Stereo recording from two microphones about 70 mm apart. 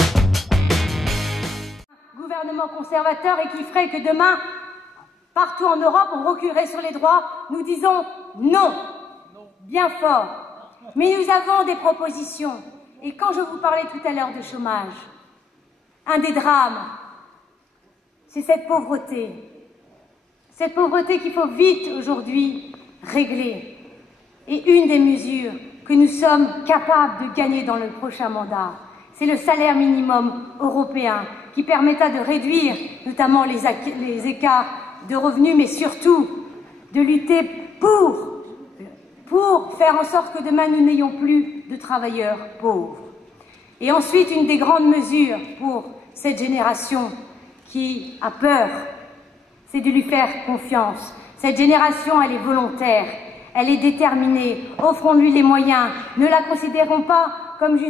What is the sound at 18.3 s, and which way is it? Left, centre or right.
A man's voice, left.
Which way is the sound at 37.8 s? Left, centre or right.
Left.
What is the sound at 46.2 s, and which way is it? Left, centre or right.
A man's voice, left.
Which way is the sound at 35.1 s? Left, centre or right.
Left.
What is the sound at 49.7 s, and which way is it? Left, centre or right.
A man's voice, left.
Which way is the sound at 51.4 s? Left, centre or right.
Left.